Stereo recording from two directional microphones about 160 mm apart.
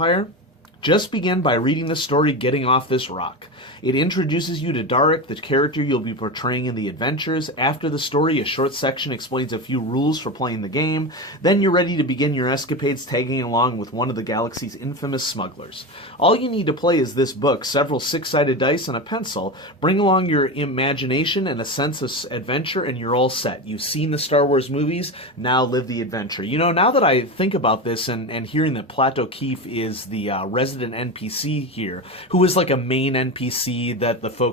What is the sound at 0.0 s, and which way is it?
Speech, 35° left (ahead or behind).